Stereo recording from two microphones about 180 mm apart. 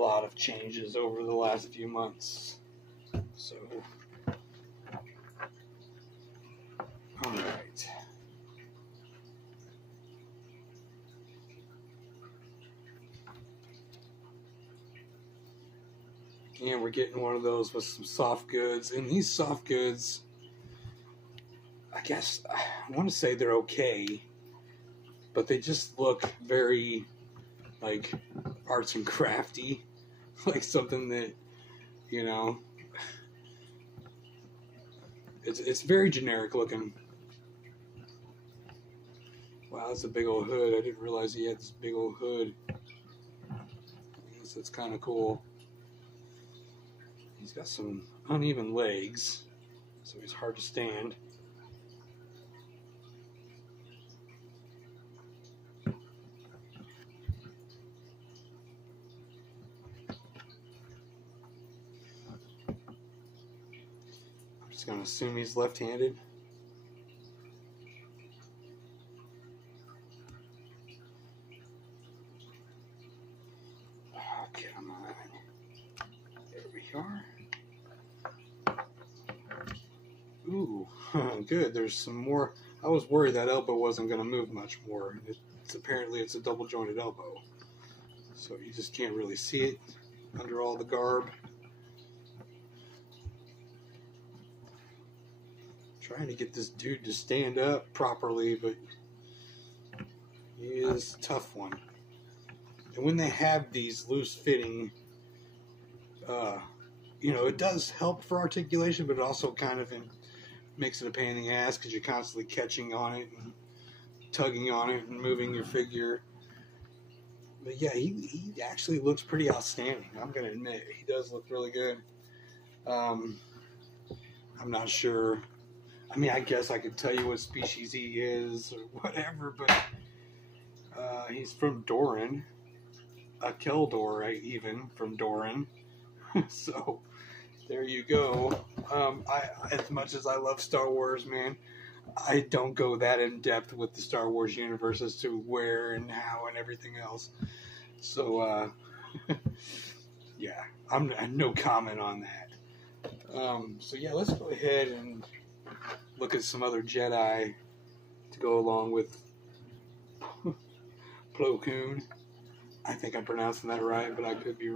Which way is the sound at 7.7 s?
20° left (ahead or behind).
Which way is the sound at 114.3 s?
20° left (ahead or behind).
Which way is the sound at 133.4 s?
15° left (ahead or behind).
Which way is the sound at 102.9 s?
20° left (ahead or behind).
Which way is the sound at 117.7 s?
20° left (ahead or behind).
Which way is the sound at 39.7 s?
15° left (ahead or behind).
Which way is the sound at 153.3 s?
25° left (ahead or behind).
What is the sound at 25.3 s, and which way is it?
Speech, 15° left (ahead or behind).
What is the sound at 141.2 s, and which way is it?
Speech, 20° left (ahead or behind).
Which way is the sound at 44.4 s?
20° left (ahead or behind).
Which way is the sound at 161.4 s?
15° left (ahead or behind).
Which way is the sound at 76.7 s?
15° left (ahead or behind).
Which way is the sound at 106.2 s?
20° left (ahead or behind).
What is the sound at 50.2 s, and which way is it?
Speech, 15° left (ahead or behind).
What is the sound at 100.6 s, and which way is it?
Speech, 20° left (ahead or behind).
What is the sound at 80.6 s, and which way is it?
Speech, 15° left (ahead or behind).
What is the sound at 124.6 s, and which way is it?
A man's voice, 25° left (ahead or behind).